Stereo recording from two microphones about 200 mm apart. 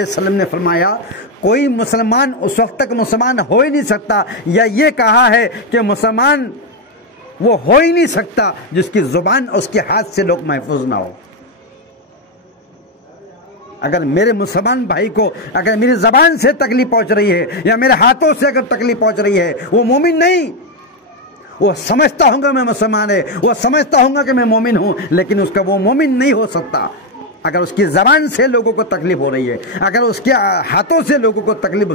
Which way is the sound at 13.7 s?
60° left (ahead or behind).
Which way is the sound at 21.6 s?
55° left (ahead or behind).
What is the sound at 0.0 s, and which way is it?
Speech, 55° left (ahead or behind).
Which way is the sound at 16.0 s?
55° left (ahead or behind).